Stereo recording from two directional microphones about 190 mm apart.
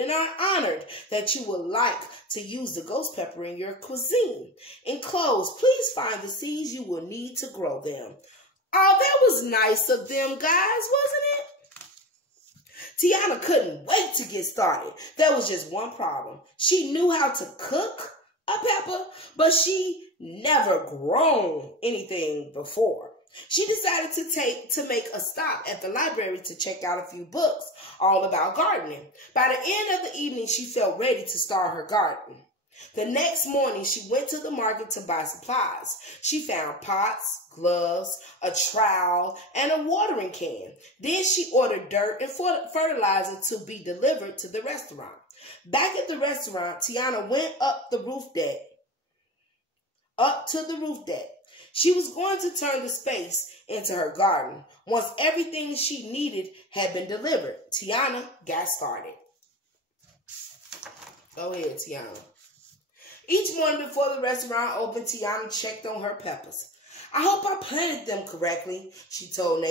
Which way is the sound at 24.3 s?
50° left (ahead or behind).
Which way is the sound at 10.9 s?
60° left (ahead or behind).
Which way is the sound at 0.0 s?
30° left (ahead or behind).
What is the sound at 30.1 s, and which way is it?
Speech, 40° left (ahead or behind).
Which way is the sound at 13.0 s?
40° left (ahead or behind).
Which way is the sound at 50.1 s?
25° left (ahead or behind).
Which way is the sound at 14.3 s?
15° left (ahead or behind).